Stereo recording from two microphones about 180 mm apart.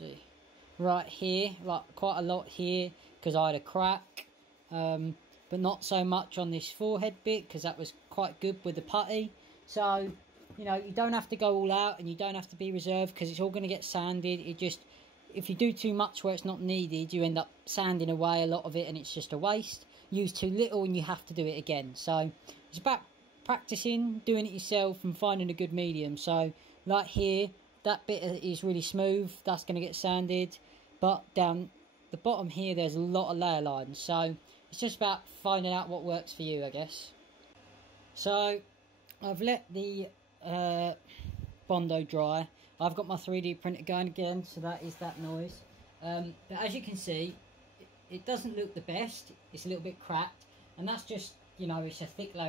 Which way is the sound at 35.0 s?
25° right (ahead or behind).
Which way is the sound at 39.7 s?
25° right (ahead or behind).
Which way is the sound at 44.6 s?
10° right (ahead or behind).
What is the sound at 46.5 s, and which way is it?
A woman's voice, 45° right (ahead or behind).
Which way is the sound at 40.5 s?
40° right (ahead or behind).